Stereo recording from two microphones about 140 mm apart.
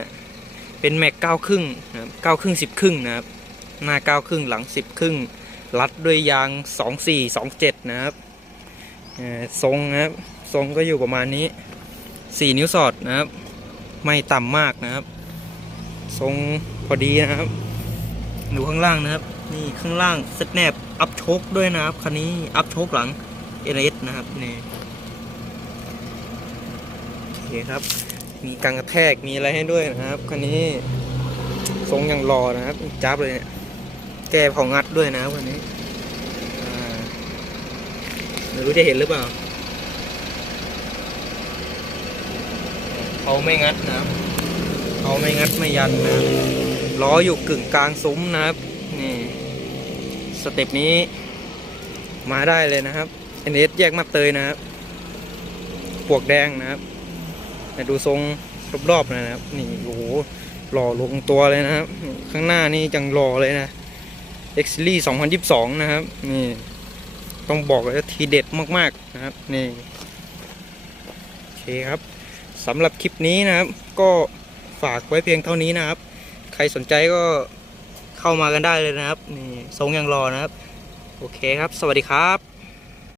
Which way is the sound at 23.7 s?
90° left.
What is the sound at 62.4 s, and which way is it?
Speech, 5° right (ahead or behind).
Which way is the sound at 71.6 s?
10° right (ahead or behind).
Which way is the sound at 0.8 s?
15° right (ahead or behind).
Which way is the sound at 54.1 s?
15° right (ahead or behind).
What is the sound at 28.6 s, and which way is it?
Speech, 20° right (ahead or behind).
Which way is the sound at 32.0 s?
20° right (ahead or behind).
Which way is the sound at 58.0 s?
10° right (ahead or behind).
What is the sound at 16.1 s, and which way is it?
Speech, 20° right (ahead or behind).